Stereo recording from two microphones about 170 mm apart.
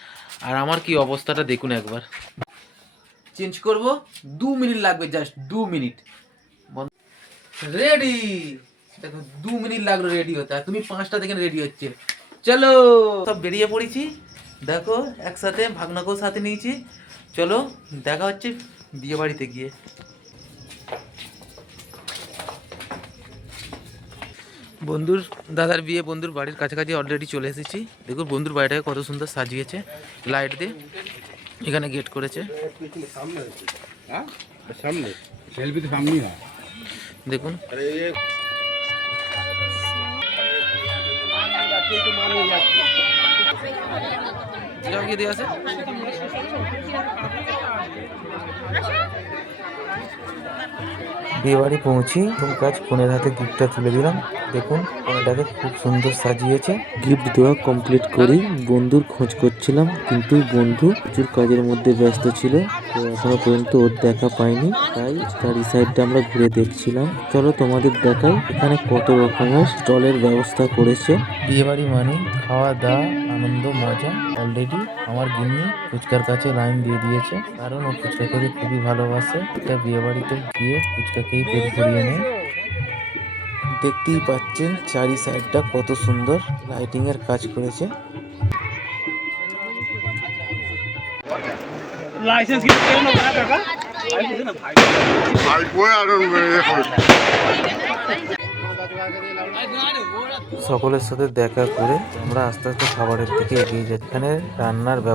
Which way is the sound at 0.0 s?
Centre (ahead or behind).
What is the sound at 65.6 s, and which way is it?
Speech, 10° right (ahead or behind).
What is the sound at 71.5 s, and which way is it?
Speech, 20° right (ahead or behind).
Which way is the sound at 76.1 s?
20° right (ahead or behind).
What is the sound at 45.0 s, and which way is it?
Speech, 5° left (ahead or behind).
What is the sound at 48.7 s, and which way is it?
Speech, 85° right.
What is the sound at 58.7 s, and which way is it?
Speech, 30° right (ahead or behind).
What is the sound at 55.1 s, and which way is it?
Speech, 10° right (ahead or behind).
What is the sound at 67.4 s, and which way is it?
Speech, 35° right (ahead or behind).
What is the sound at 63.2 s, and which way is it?
Speech, 25° right (ahead or behind).